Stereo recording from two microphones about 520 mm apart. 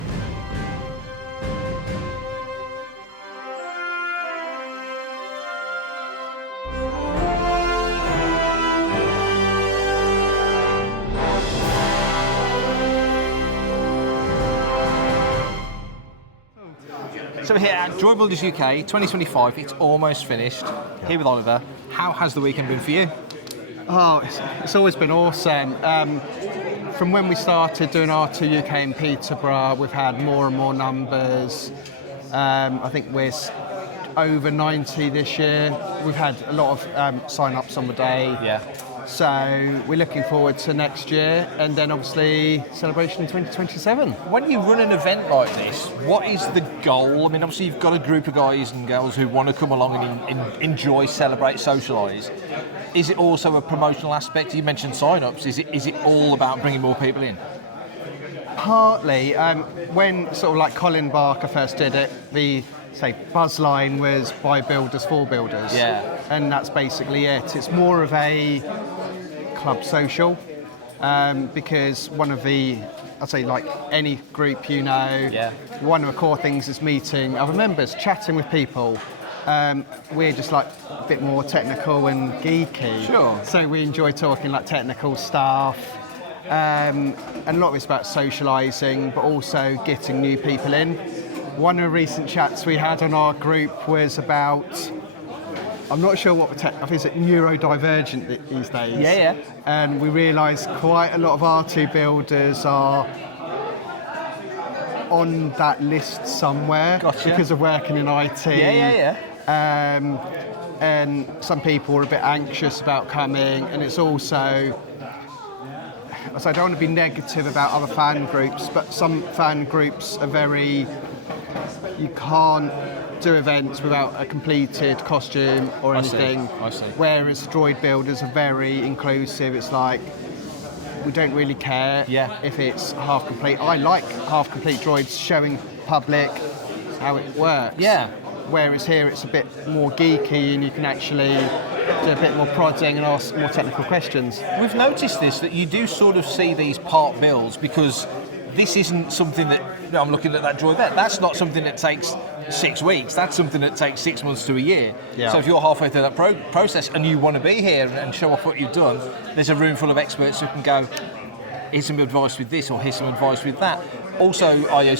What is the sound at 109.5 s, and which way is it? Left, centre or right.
A man's voice, left.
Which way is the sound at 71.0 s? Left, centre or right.
Left.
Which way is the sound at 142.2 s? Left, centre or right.
Left.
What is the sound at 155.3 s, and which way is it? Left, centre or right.
A man's voice, right.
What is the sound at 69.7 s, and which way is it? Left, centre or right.
A man's voice, left.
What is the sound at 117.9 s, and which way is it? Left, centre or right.
Speech, left.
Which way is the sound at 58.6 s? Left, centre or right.
Left.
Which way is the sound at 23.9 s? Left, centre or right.
Left.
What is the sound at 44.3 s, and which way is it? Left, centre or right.
Speech, right.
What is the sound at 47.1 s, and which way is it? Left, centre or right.
Speech, right.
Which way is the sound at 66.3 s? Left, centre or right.
Left.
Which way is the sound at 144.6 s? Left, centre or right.
Right.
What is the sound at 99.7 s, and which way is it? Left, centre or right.
A man's voice, left.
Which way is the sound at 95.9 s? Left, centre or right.
Left.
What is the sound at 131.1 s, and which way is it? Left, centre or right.
Speech, left.